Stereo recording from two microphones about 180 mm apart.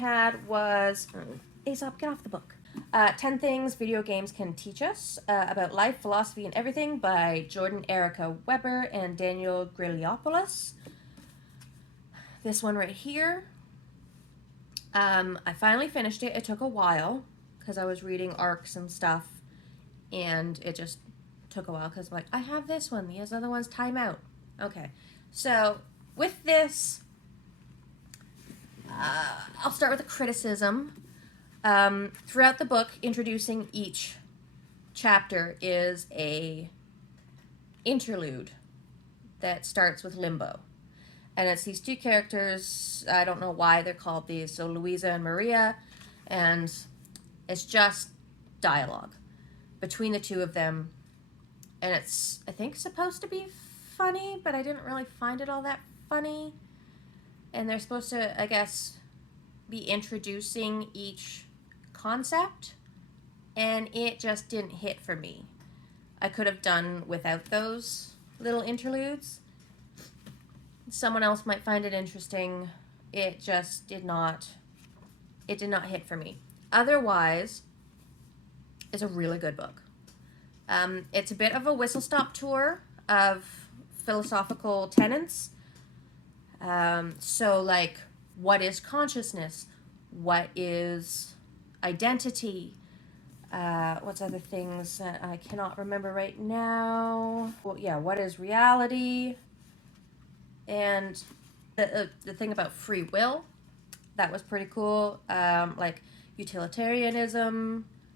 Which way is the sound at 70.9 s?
25° left (ahead or behind).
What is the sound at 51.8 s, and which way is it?
A woman's voice, 25° left (ahead or behind).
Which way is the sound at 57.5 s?
25° left (ahead or behind).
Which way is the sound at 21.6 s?
30° left (ahead or behind).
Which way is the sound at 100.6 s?
25° left (ahead or behind).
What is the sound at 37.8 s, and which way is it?
A woman's voice, 25° left (ahead or behind).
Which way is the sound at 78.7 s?
25° left (ahead or behind).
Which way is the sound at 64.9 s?
25° left (ahead or behind).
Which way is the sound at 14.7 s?
30° left (ahead or behind).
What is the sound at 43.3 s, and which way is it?
A woman's voice, 25° left (ahead or behind).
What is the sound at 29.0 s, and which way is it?
A woman's voice, 20° left (ahead or behind).